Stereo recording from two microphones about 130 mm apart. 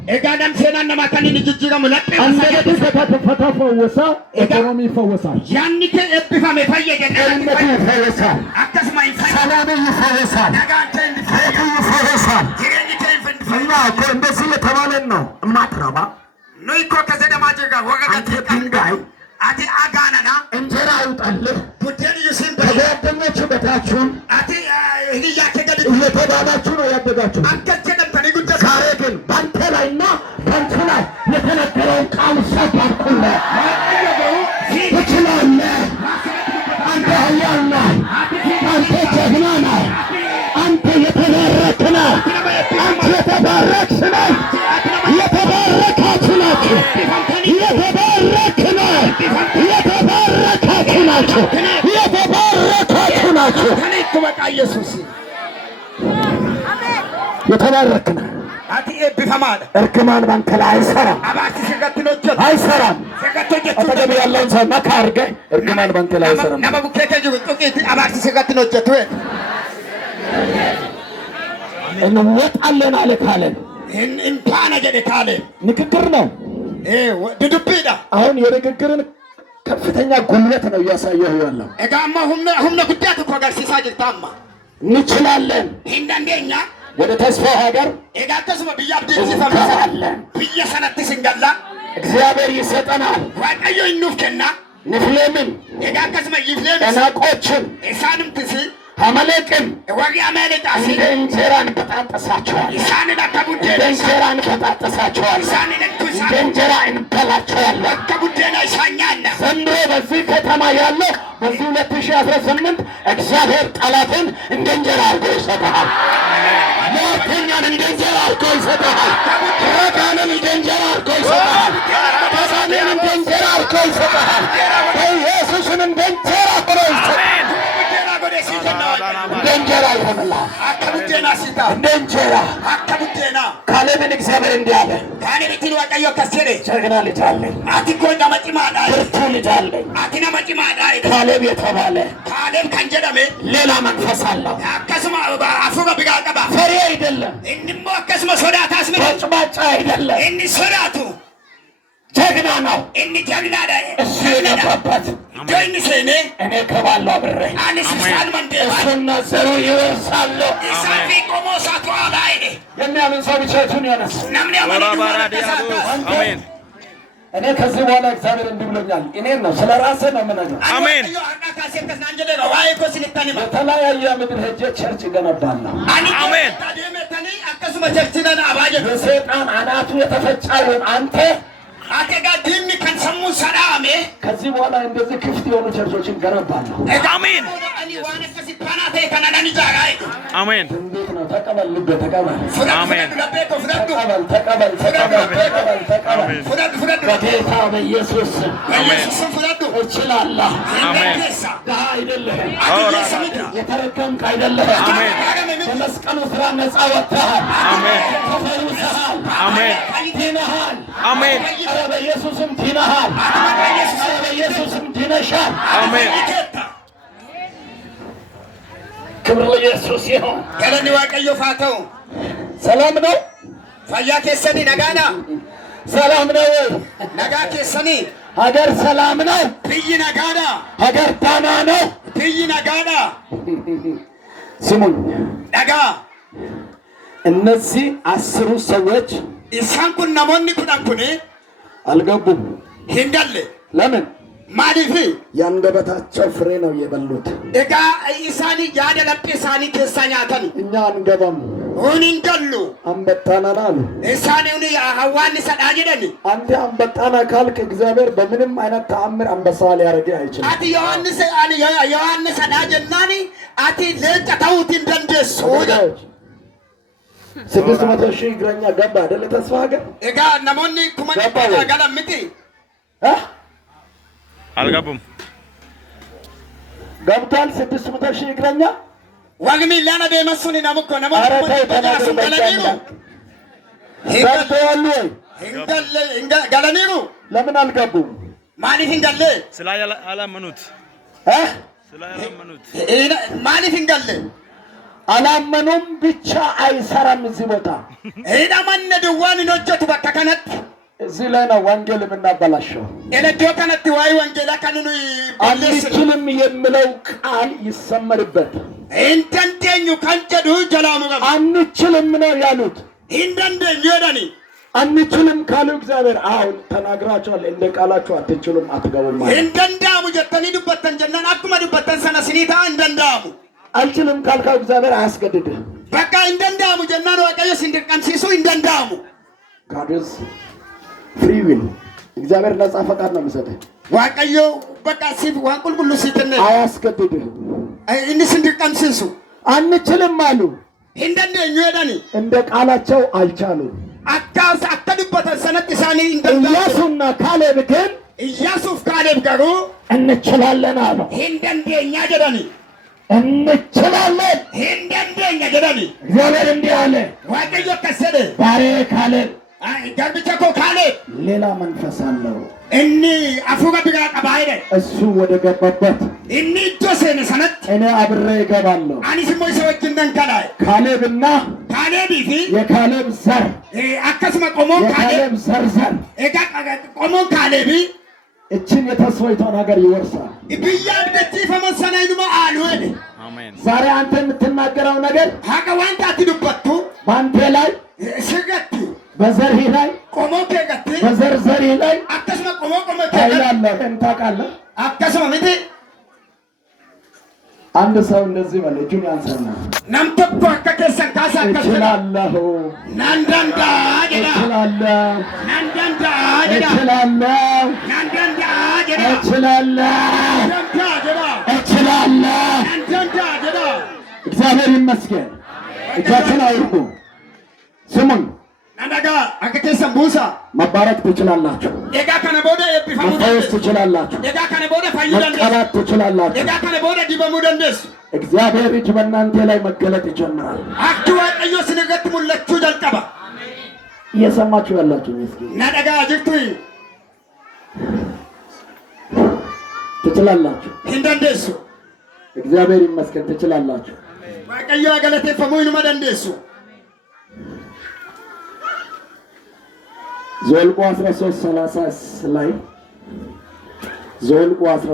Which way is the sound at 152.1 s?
15° right (ahead or behind).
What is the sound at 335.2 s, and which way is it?
A man's voice, 30° right (ahead or behind).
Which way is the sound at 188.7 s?
5° right (ahead or behind).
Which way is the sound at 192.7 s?
10° right (ahead or behind).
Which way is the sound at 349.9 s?
35° right (ahead or behind).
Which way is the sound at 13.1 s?
25° left (ahead or behind).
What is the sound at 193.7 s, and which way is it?
A man's voice, 5° right (ahead or behind).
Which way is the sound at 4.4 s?
55° right (ahead or behind).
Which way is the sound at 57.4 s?
35° right (ahead or behind).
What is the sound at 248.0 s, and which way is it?
A man's voice, 30° right (ahead or behind).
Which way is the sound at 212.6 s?
15° right (ahead or behind).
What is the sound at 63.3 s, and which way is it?
Music, 15° right (ahead or behind).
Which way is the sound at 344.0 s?
25° right (ahead or behind).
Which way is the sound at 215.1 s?
15° right (ahead or behind).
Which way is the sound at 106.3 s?
40° right (ahead or behind).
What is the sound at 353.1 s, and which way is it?
A man's voice, 30° right (ahead or behind).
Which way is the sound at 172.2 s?
15° right (ahead or behind).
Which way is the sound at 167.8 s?
10° right (ahead or behind).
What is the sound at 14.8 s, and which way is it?
A man's voice, 5° left (ahead or behind).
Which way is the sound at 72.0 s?
50° right (ahead or behind).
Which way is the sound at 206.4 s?
15° right (ahead or behind).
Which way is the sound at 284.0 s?
15° right (ahead or behind).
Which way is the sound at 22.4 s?
70° left (ahead or behind).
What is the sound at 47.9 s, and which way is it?
Music, 90° right.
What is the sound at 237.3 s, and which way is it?
A man's voice, 15° right (ahead or behind).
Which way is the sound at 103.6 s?
45° right (ahead or behind).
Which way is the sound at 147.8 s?
15° right (ahead or behind).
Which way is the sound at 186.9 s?
10° right (ahead or behind).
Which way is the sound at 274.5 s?
20° right (ahead or behind).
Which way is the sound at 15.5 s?
25° left (ahead or behind).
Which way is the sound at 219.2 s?
10° right (ahead or behind).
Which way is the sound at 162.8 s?
10° right (ahead or behind).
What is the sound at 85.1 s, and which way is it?
Speech, 30° right (ahead or behind).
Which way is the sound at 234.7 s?
15° right (ahead or behind).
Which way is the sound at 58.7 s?
20° right (ahead or behind).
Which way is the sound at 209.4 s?
20° right (ahead or behind).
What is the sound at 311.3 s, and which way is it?
A man's voice, 15° right (ahead or behind).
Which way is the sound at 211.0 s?
25° right (ahead or behind).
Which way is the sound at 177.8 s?
10° right (ahead or behind).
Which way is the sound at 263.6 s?
30° right (ahead or behind).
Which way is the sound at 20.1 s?
40° left (ahead or behind).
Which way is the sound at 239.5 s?
15° right (ahead or behind).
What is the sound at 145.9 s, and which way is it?
Music, 25° right (ahead or behind).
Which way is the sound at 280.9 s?
15° right (ahead or behind).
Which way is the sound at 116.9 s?
40° right (ahead or behind).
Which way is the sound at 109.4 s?
40° right (ahead or behind).